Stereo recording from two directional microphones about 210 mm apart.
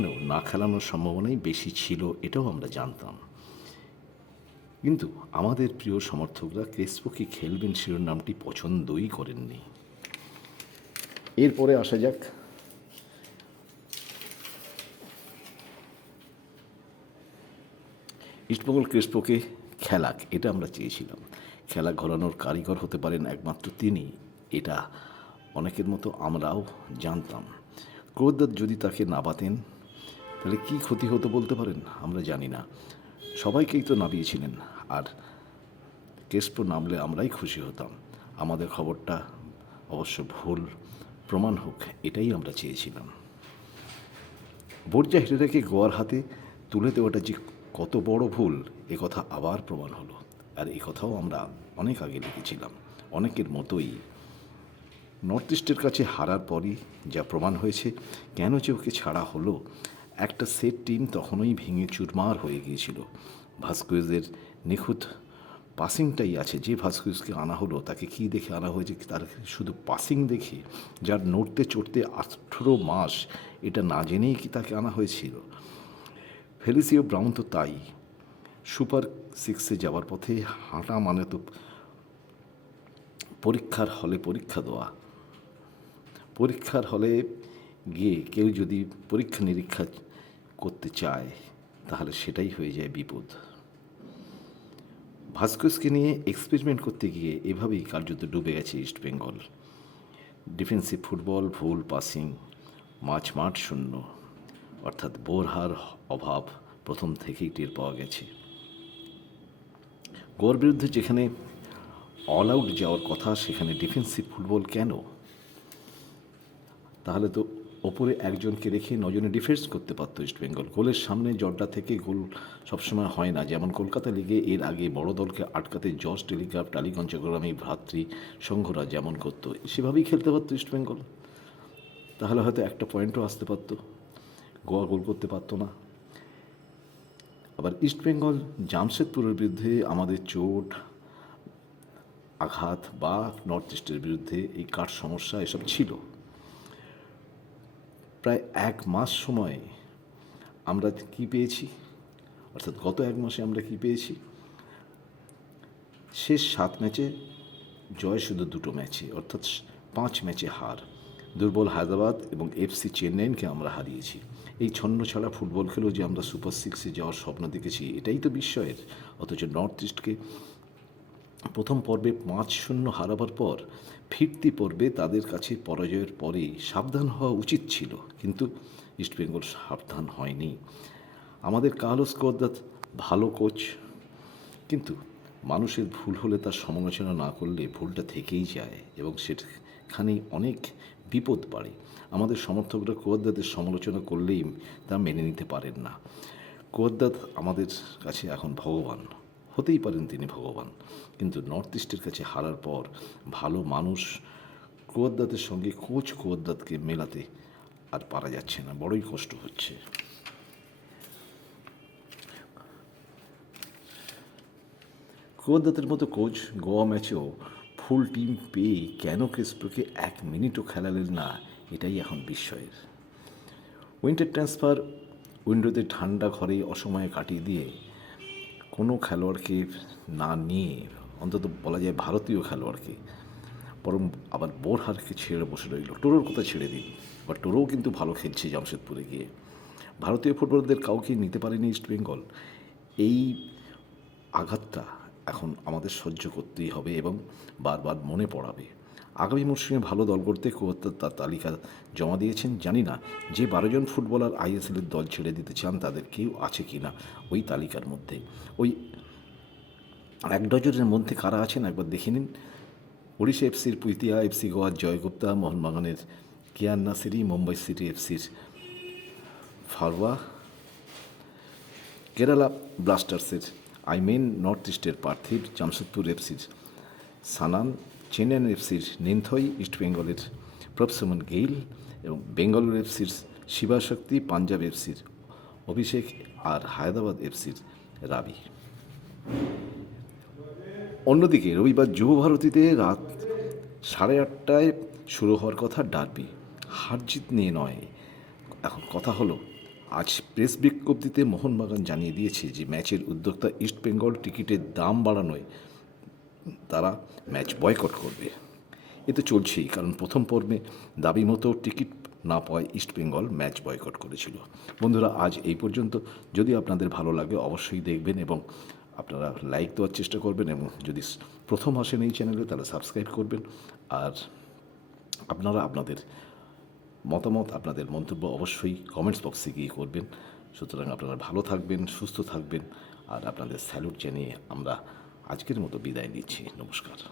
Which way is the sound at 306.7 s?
30° left (ahead or behind).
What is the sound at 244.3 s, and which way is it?
Speech, 20° left (ahead or behind).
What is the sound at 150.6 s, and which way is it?
Speech, 30° left (ahead or behind).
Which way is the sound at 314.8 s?
25° left (ahead or behind).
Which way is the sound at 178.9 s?
30° left (ahead or behind).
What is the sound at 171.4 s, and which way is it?
Speech, 30° left (ahead or behind).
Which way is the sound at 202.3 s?
30° left (ahead or behind).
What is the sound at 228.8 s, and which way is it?
Speech, 20° left (ahead or behind).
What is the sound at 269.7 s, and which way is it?
Speech, 25° left (ahead or behind).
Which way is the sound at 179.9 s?
30° left (ahead or behind).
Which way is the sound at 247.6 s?
20° left (ahead or behind).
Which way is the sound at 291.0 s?
30° left (ahead or behind).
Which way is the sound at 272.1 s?
25° left (ahead or behind).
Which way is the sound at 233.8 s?
20° left (ahead or behind).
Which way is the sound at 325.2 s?
30° left (ahead or behind).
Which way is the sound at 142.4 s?
25° left (ahead or behind).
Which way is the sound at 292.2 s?
35° left (ahead or behind).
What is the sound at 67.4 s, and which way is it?
Speech, 30° left (ahead or behind).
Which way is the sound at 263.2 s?
30° left (ahead or behind).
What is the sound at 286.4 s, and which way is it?
A man's voice, 25° left (ahead or behind).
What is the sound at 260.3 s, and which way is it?
A man's voice, 30° left (ahead or behind).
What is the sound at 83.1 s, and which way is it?
Speech, 25° left (ahead or behind).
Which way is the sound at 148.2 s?
25° left (ahead or behind).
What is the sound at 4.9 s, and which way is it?
A man's voice, 30° left (ahead or behind).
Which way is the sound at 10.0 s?
55° left (ahead or behind).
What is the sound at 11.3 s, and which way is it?
Speech, 20° left (ahead or behind).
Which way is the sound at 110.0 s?
35° left (ahead or behind).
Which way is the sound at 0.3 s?
30° left (ahead or behind).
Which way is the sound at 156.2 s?
30° left (ahead or behind).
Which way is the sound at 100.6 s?
30° left (ahead or behind).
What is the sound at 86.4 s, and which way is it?
Speech, 30° left (ahead or behind).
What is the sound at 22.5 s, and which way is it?
Speech, 30° left (ahead or behind).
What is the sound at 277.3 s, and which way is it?
A man's voice, 20° left (ahead or behind).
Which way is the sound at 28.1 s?
30° left (ahead or behind).